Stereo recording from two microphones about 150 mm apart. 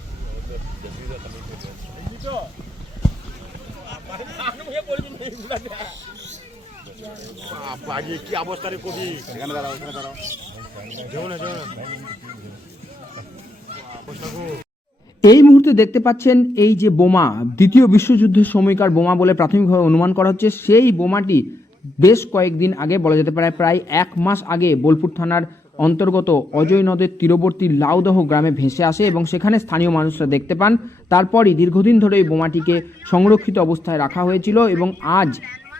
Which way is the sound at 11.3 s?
35° right (ahead or behind).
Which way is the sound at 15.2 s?
25° left (ahead or behind).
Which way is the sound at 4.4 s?
40° right (ahead or behind).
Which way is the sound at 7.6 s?
30° right (ahead or behind).